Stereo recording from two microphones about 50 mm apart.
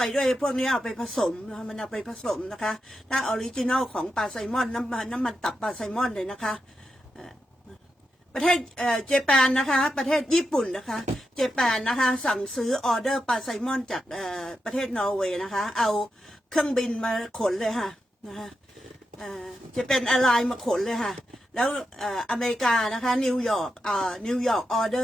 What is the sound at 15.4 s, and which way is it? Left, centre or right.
Speech, centre.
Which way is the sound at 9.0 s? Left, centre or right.
Centre.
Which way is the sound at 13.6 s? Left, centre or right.
Centre.